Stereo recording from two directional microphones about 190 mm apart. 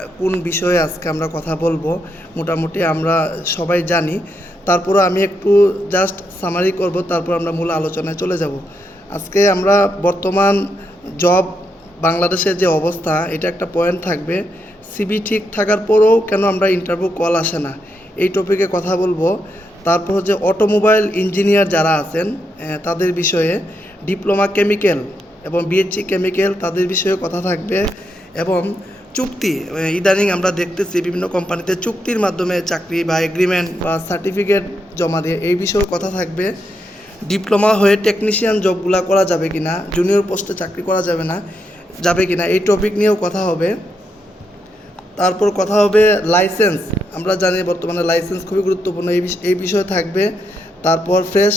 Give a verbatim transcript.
কোন বিষয়ে আজকে আমরা কথা বলবো মোটামুটি আমরা সবাই জানি, তারপর আমি একটু জাস্ট সামারি করব, তারপর আমরা মূল আলোচনায় চলে যাব। আজকে আমরা বর্তমান জব বাংলাদেশের যে অবস্থা, এটা একটা পয়েন্ট থাকবে। সিভি ঠিক থাকার পরেও কেন আমরা ইন্টারভিউ কল আসে না, এই টপিকে কথা বলবো। তারপর হচ্ছে অটোমোবাইল ইঞ্জিনিয়ার যারা আছেন তাদের বিষয়ে, ডিপ্লোমা কেমিক্যাল এবং বিএসসি কেমিক্যাল তাদের বিষয়ে কথা থাকবে। এবং চুক্তি, ইদানিং আমরা দেখতেছি বিভিন্ন কোম্পানিতে চুক্তির মাধ্যমে চাকরি বা এগ্রিমেন্ট বা সার্টিফিকেট জমা দিয়ে, এই বিষয়েও কথা থাকবে। ডিপ্লোমা হয়ে টেকনিশিয়ান জবগুলো করা যাবে কি না, জুনিয়র পোস্টে চাকরি করা যাবে না যাবে কি না, এই টপিক নিয়েও কথা হবে। তারপর কথা হবে লাইসেন্স, আমরা জানি বর্তমানে লাইসেন্স খুবই গুরুত্বপূর্ণ, এই এই বিষয়ে থাকবে। তারপর ফ্রেশ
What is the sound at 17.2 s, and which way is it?
A man's voice, 10° left (ahead or behind).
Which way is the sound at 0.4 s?
10° left (ahead or behind).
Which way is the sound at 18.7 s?
45° left (ahead or behind).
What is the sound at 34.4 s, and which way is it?
A man's voice, 10° left (ahead or behind).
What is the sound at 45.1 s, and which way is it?
A man's voice, 5° left (ahead or behind).